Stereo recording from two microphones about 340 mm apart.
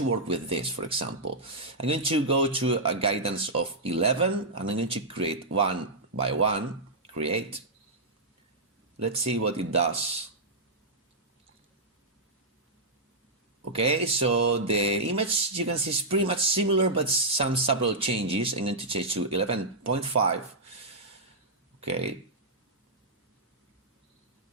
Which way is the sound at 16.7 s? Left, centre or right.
Centre.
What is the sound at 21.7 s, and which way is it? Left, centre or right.
Speech, centre.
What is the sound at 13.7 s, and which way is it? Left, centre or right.
Speech, centre.